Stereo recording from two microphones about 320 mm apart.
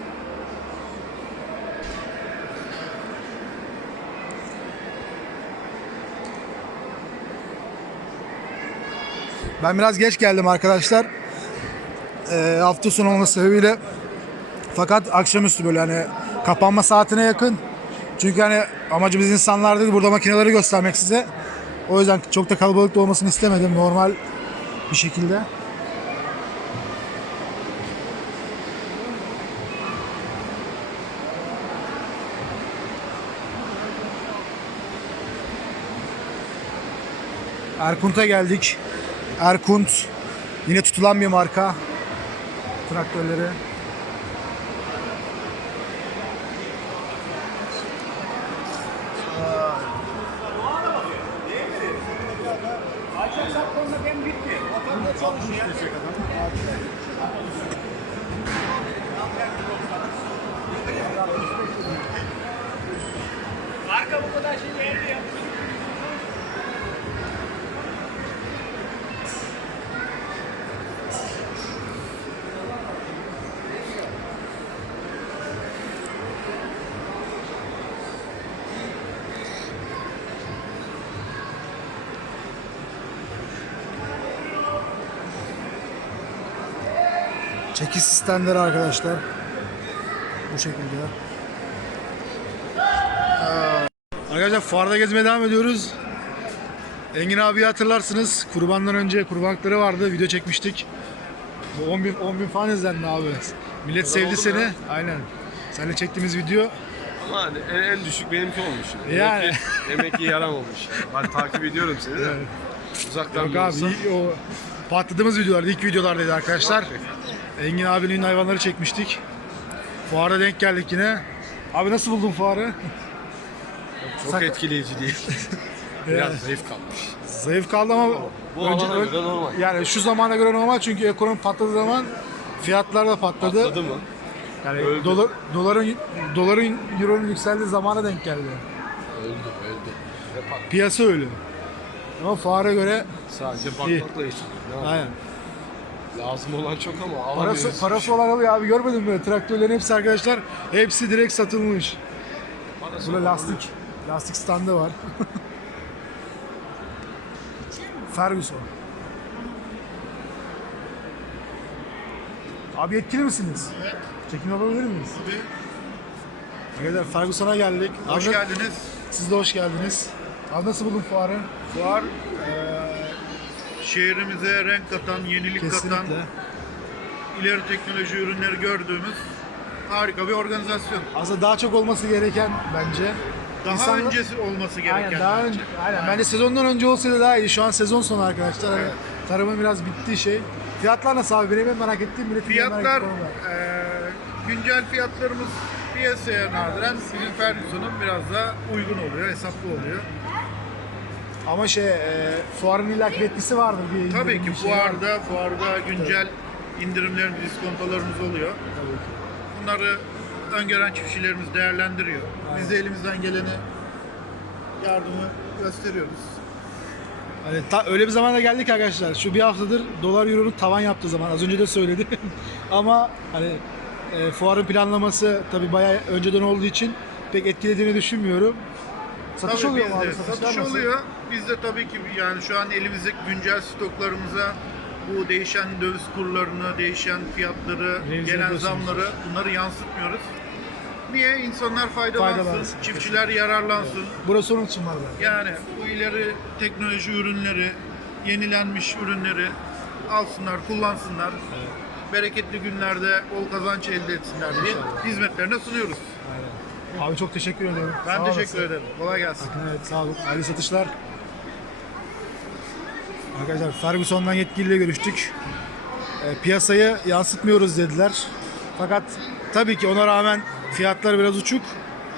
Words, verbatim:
Ben biraz geç geldim arkadaşlar. E, hafta sonu olması sebebiyle. Fakat akşamüstü böyle hani kapanma saatine yakın. Çünkü hani amacımız insanlardı burada makineleri göstermek size. O yüzden çok da kalabalık da olmasını istemedim normal bir şekilde. Erkunt'a geldik. Erkunt yine tutulan bir marka. Traktörleri. Arka bu kadar şey verdi ya. Çekiş sistemleri arkadaşlar bu şekilde. Arkadaşlar fuarda gezmeye devam ediyoruz. Engin abi hatırlarsınız. Kurbandan önce kurbanlıkları vardı. Video çekmiştik. Bu on bin, on bin falan izlendi abi. Millet o sevdi seni. Ya. Aynen. Seninle çektiğimiz video. Ama hani en, en düşük benimki olmuş. Yani. Demek ki, demek ki yaram olmuş. Ben takip ediyorum seni de. Evet. Uzaktan yok abi. O patladığımız videolarda, ilk videolardaydı arkadaşlar. Engin abinin hayvanları çekmiştik. Fuara denk geldik yine. Abi nasıl buldun fuarı? Çok Sak etkileyici değil. Biraz yani, zayıf kalmış. Zayıf kaldı ama bu önce, alana göre normal. Yani şu zamana göre normal çünkü ekonomi patladığı zaman fiyatlar da patladı. Patladı mı? Yani öldü. dolar doların doların euronun yükseldiği zamana denk geldi. Öldü, öldü. Piyasa öyle. Ama fuara göre sadece bakmakla iş. Aynen. Lazım olan çok ama alamıyoruz. Parası, parası olan alıyor abi, görmedin mi? Traktörlerin hepsi arkadaşlar, hepsi direkt satılmış. Burada lastik, lastik standı var. Ferguson. Abi yetkili misiniz? Evet. Çekim yapabilir miyiz? Tabii. Arkadaşlar Ferguson'a geldik. Hoş abi, geldiniz. Siz de hoş geldiniz. Abi nasıl buldun fuarı? Fuar, ee, şehrimize renk katan, yenilik kesinlikle katan, ileri teknoloji ürünleri gördüğümüz harika bir organizasyon. Aslında daha çok olması gereken bence. Daha İnsanlar... öncesi olması gereken. Aynen, daha bence. Önce, aynen. aynen. Bence sezondan önce olsaydı daha iyi. Şu an sezon sonu arkadaşlar. Evet. Tarımın biraz bittiği şey. Fiyatlar nasıl abi? Benim en merak ettiğim fiyatlar, e, güncel fiyatlarımız piyasaya nadiren bizim Ferguson'un biraz daha uygun oluyor, hesaplı oluyor. Ama şey, e, fuarın illaki etkisi vardır diye. Tabii ki fuarda, şey fuarda güncel tabii indirimlerimiz, diskontolarımız oluyor. Tabii ki. Bunları öngören çiftçilerimiz değerlendiriyor. Aynen. Biz de elimizden geleni yardımı gösteriyoruz. Hani ta, öyle bir zamana geldik arkadaşlar. Şu bir haftadır dolar euronun tavan yaptığı zaman, az önce de söyledim. Ama hani e, fuarın planlaması tabii bayağı önceden olduğu için pek etkilediğini düşünmüyorum. Satış tabii oluyor mu abi? Satış nasıl oluyor. Biz de tabii ki yani şu an elimizdeki güncel stoklarımıza bu değişen döviz kurlarını, değişen fiyatları, revize gelen zamları, bunları yansıtmıyoruz. Niye? İnsanlar faydalansın, faydalansın çiftçiler kesinlikle yararlansın. Evet. Burası onun için var zaten. Yani bu ileri teknoloji ürünleri, yenilenmiş ürünleri alsınlar, kullansınlar. Evet. Bereketli günlerde bol kazanç elde etsinler diye İnşallah hizmetlerine sunuyoruz. Aynen. Abi çok teşekkür ederim. Ben sağ teşekkür olasın. ederim. Kolay gelsin. Evet, sağ olun. Hayırlı satışlar. Arkadaşlar Ferguson'dan yetkiliyle görüştük. E, piyasayı yansıtmıyoruz dediler. Fakat tabii ki ona rağmen fiyatlar biraz uçuk.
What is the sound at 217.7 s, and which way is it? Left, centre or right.
A man's voice, centre.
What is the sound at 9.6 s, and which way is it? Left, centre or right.
A man's voice, centre.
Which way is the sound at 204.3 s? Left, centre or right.
Centre.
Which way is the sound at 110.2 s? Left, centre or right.
Centre.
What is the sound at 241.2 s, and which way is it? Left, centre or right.
Speech, centre.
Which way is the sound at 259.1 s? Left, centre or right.
Centre.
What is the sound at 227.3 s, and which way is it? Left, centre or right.
Speech, centre.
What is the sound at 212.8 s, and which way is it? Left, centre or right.
A man's voice, centre.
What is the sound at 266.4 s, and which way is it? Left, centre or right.
Speech, centre.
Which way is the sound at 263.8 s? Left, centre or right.
Centre.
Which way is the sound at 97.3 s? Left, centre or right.
Centre.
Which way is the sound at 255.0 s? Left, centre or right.
Centre.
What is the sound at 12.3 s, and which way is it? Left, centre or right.
A man's voice, centre.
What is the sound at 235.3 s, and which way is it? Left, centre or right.
Speech, centre.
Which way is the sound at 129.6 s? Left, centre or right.
Centre.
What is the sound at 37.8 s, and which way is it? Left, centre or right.
A man's voice, centre.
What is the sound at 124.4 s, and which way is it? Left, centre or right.
Speech, centre.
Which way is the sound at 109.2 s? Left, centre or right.
Centre.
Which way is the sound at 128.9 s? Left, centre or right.
Centre.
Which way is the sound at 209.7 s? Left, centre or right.
Centre.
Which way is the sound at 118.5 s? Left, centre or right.
Centre.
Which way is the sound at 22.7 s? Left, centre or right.
Centre.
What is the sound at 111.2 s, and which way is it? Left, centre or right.
Speech, centre.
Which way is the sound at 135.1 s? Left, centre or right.
Centre.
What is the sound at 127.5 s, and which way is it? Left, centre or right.
A man's voice, centre.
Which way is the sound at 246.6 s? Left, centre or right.
Right.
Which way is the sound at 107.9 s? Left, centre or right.
Centre.